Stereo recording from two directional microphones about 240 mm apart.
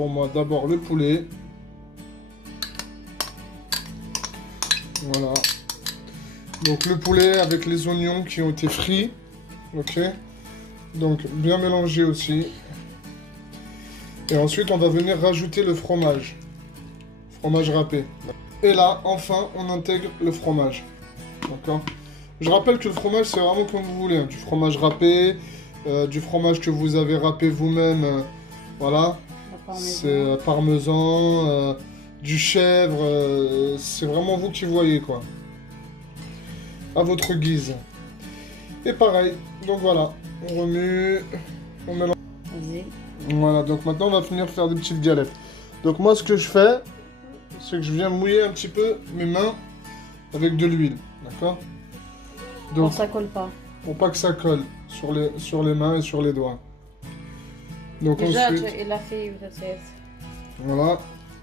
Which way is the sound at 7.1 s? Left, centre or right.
Left.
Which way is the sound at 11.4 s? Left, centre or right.
Left.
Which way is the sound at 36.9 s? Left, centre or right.
Left.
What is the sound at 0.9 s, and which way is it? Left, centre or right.
Speech, left.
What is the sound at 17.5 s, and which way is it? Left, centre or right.
Speech, left.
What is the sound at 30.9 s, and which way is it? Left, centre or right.
Speech, left.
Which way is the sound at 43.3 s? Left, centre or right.
Left.